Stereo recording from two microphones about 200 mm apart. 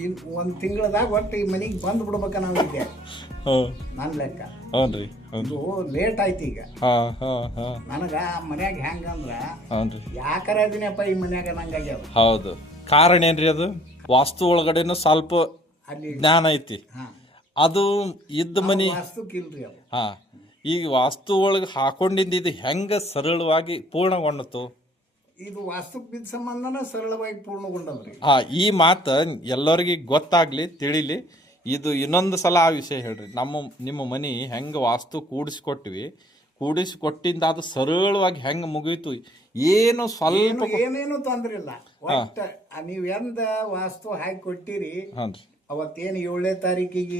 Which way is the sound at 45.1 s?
25° left (ahead or behind).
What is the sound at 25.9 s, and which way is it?
Speech, centre (ahead or behind).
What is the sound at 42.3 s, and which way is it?
Speech, 15° left (ahead or behind).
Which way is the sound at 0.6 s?
10° left (ahead or behind).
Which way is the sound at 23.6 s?
30° left (ahead or behind).